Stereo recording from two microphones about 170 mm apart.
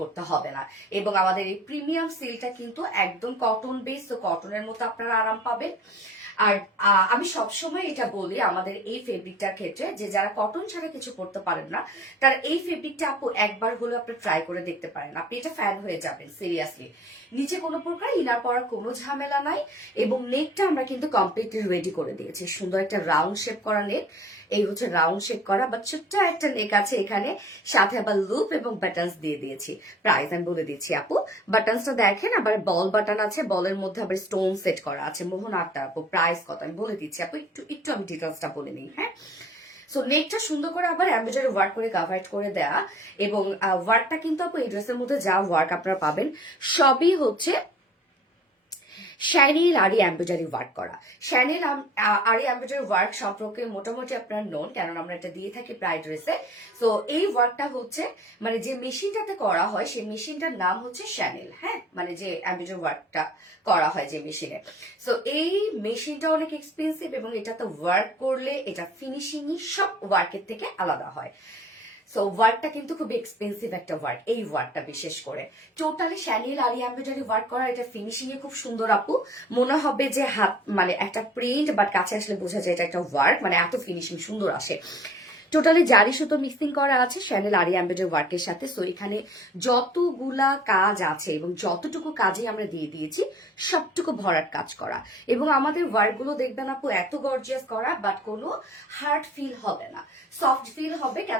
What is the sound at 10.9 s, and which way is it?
A woman's voice, 20° left (ahead or behind).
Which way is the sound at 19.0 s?
20° left (ahead or behind).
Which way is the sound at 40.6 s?
20° left (ahead or behind).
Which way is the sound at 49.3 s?
25° left (ahead or behind).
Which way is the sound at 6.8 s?
15° left (ahead or behind).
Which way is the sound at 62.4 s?
15° left (ahead or behind).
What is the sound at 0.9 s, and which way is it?
Speech, 15° left (ahead or behind).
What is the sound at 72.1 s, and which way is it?
Speech, 15° left (ahead or behind).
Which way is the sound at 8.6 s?
15° left (ahead or behind).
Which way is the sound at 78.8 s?
20° left (ahead or behind).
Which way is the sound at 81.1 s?
20° left (ahead or behind).